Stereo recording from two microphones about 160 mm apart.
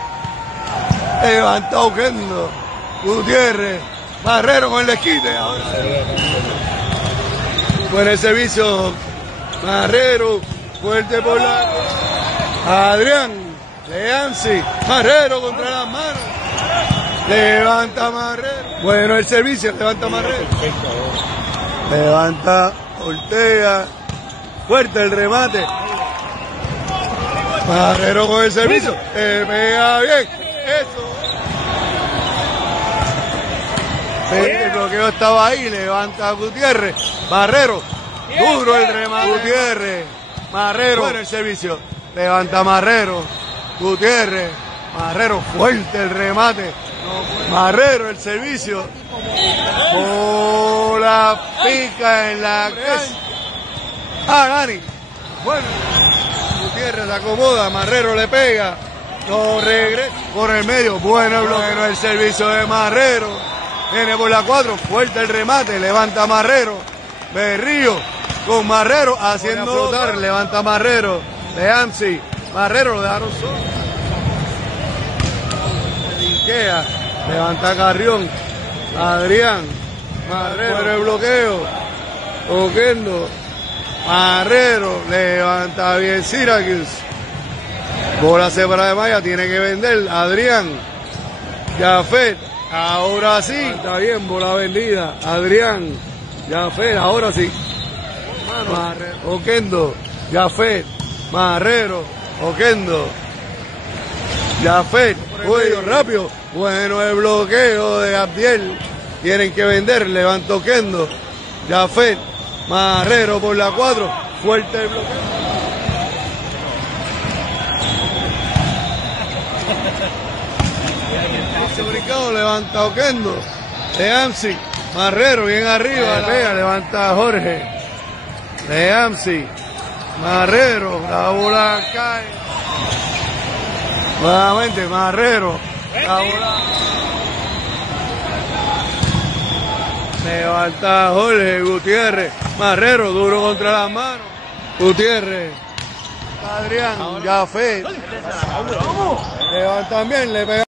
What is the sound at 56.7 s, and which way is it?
Speech, centre (ahead or behind).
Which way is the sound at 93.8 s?
10° left (ahead or behind).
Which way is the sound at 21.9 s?
20° right (ahead or behind).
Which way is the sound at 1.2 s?
Centre (ahead or behind).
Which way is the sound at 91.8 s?
Centre (ahead or behind).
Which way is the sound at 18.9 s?
10° left (ahead or behind).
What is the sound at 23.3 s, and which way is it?
A man's voice, 20° right (ahead or behind).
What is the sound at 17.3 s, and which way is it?
A man's voice, centre (ahead or behind).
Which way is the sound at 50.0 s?
10° right (ahead or behind).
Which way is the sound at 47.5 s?
10° right (ahead or behind).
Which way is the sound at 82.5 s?
10° left (ahead or behind).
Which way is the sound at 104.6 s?
Centre (ahead or behind).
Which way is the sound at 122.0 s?
Centre (ahead or behind).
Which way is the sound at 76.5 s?
5° left (ahead or behind).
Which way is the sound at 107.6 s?
Centre (ahead or behind).